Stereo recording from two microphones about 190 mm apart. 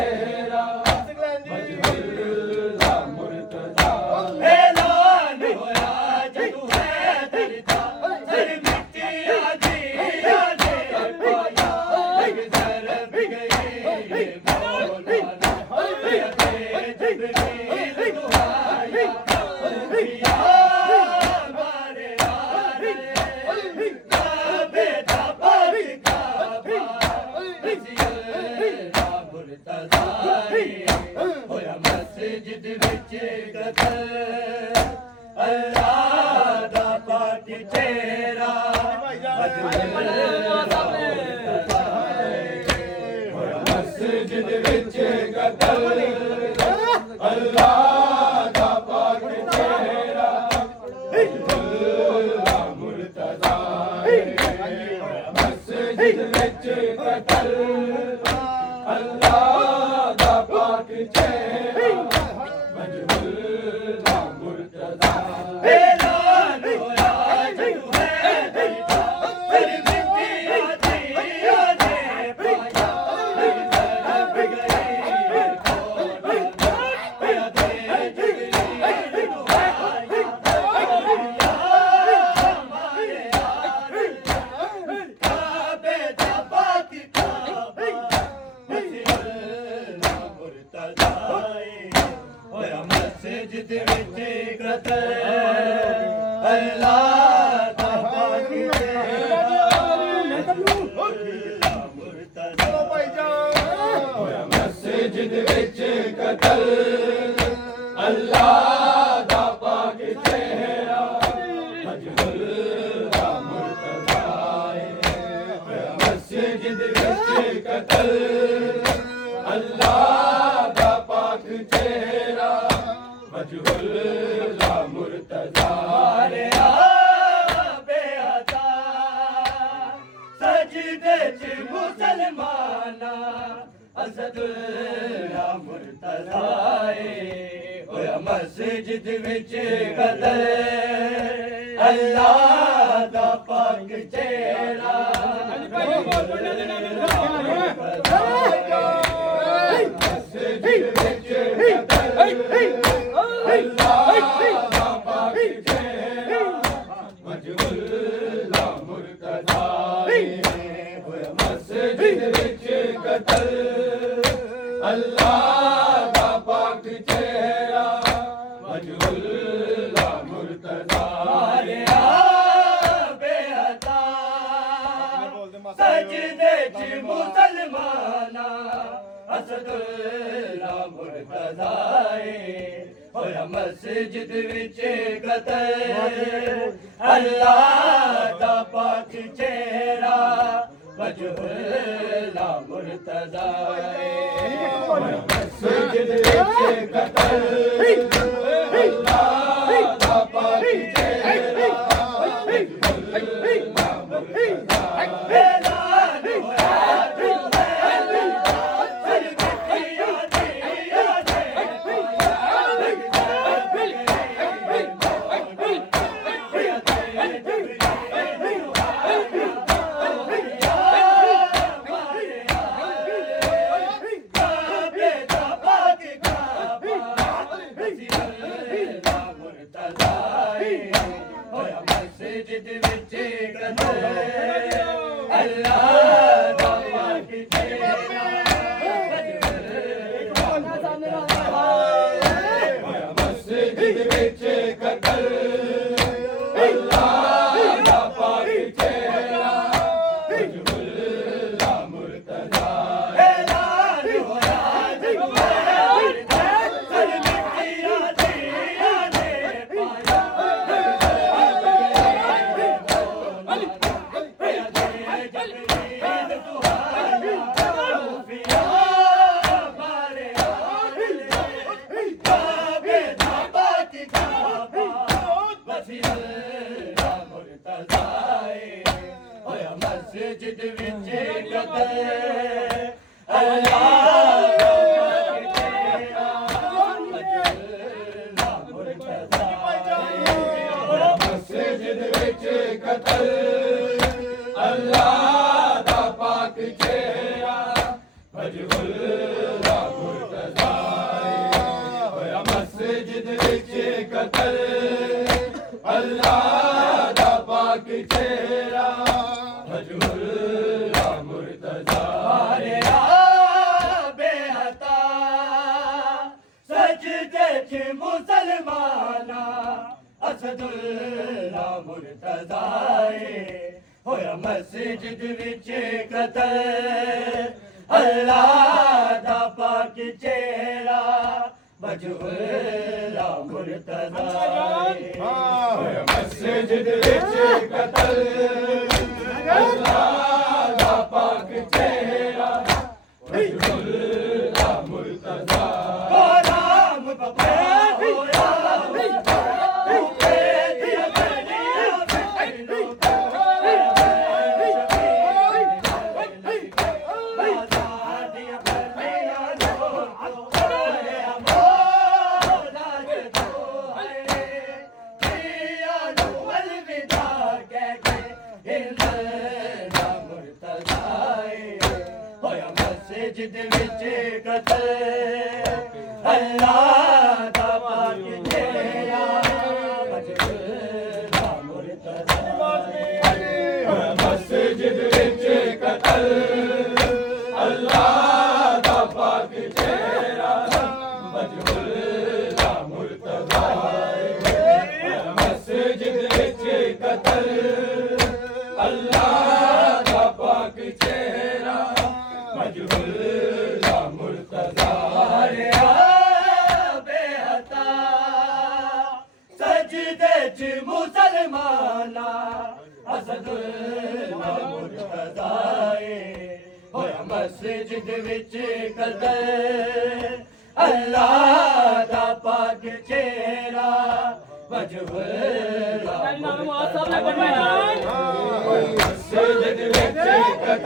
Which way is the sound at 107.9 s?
Centre (ahead or behind).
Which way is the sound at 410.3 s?
5° right (ahead or behind).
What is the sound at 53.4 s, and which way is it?
Chant, 5° right (ahead or behind).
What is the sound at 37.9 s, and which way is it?
Chant, 60° right (ahead or behind).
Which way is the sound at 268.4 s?
5° right (ahead or behind).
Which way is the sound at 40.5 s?
5° right (ahead or behind).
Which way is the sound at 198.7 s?
5° right (ahead or behind).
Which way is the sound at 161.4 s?
Centre (ahead or behind).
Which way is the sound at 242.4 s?
65° right (ahead or behind).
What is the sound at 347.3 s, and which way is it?
Music, centre (ahead or behind).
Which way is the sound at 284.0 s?
5° right (ahead or behind).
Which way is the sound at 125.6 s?
Centre (ahead or behind).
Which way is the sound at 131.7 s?
60° right (ahead or behind).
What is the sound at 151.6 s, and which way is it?
Music, centre (ahead or behind).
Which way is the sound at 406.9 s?
65° right (ahead or behind).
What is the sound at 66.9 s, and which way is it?
Battle cry, 5° right (ahead or behind).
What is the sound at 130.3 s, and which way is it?
Music, 60° right (ahead or behind).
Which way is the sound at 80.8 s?
5° right (ahead or behind).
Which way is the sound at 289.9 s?
Centre (ahead or behind).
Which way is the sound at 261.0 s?
5° right (ahead or behind).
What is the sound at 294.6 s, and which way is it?
Chant, centre (ahead or behind).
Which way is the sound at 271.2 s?
Centre (ahead or behind).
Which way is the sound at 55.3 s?
Centre (ahead or behind).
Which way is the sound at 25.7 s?
Centre (ahead or behind).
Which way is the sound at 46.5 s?
Centre (ahead or behind).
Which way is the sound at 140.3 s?
65° right (ahead or behind).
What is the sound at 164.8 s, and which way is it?
Chant, centre (ahead or behind).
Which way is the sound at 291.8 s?
Centre (ahead or behind).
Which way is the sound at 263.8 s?
5° right (ahead or behind).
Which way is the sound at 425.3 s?
5° right (ahead or behind).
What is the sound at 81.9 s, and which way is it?
Music, 5° right (ahead or behind).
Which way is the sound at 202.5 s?
Centre (ahead or behind).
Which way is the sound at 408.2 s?
65° right (ahead or behind).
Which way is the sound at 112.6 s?
Centre (ahead or behind).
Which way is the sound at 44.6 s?
Centre (ahead or behind).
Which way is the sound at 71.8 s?
Centre (ahead or behind).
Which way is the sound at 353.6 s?
Centre (ahead or behind).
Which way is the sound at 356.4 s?
Centre (ahead or behind).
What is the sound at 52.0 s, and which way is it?
Music, centre (ahead or behind).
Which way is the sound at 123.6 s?
Centre (ahead or behind).